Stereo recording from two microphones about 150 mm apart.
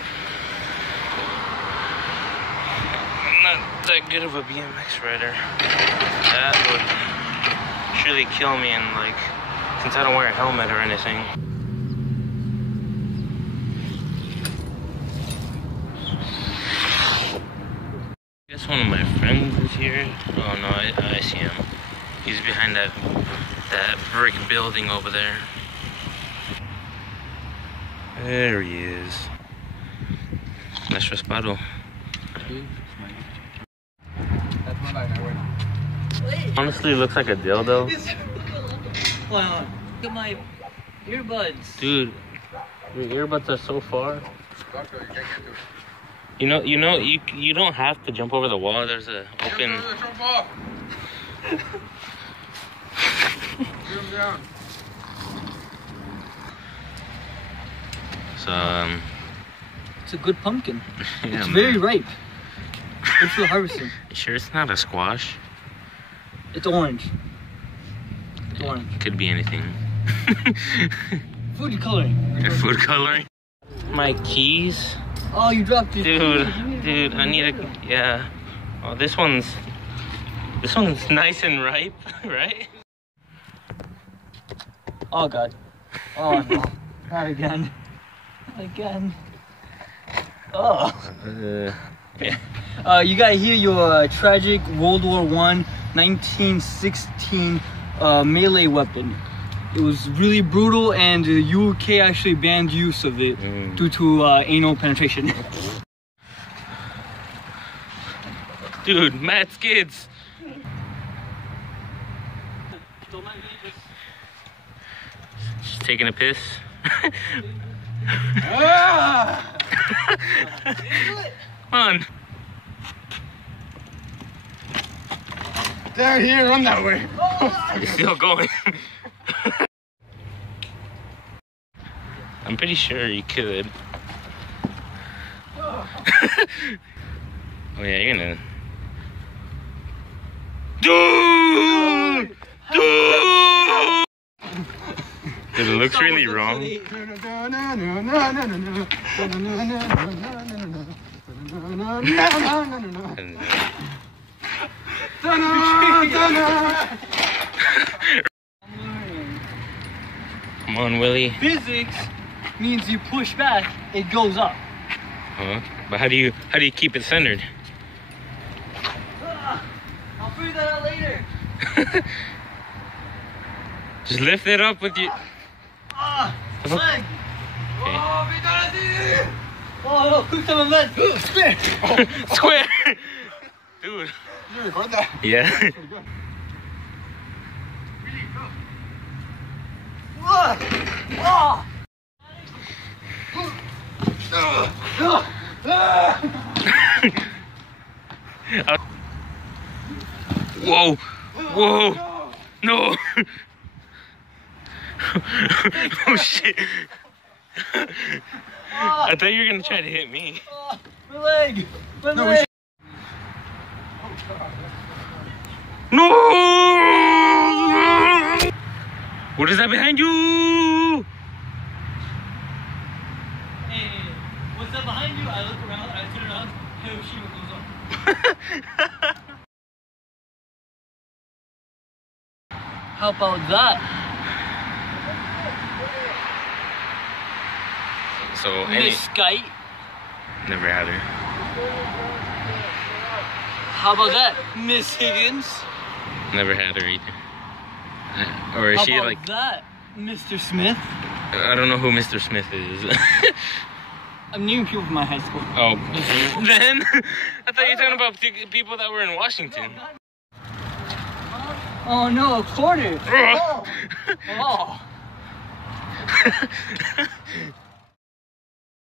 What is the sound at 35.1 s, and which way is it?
Vehicle, 50° left (ahead or behind).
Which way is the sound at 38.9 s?
90° right.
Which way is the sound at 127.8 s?
35° left (ahead or behind).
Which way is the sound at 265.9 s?
10° right (ahead or behind).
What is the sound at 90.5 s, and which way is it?
Speech, 15° right (ahead or behind).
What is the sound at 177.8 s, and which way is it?
Vehicle, 5° right (ahead or behind).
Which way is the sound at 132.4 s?
5° right (ahead or behind).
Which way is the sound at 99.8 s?
40° left (ahead or behind).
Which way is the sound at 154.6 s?
70° right (ahead or behind).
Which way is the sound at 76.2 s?
5° right (ahead or behind).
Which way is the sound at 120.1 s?
25° right (ahead or behind).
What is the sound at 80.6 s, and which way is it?
Speech, 20° right (ahead or behind).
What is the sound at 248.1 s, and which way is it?
Speech, 25° right (ahead or behind).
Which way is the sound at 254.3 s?
5° right (ahead or behind).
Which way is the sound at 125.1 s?
50° right (ahead or behind).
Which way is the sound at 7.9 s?
5° right (ahead or behind).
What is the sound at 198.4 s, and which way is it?
Speech, 15° right (ahead or behind).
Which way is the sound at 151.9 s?
10° right (ahead or behind).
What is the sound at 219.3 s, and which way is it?
Speech, 15° right (ahead or behind).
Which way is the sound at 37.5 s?
10° right (ahead or behind).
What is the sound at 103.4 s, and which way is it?
Speech, 25° left (ahead or behind).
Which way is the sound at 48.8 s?
Centre (ahead or behind).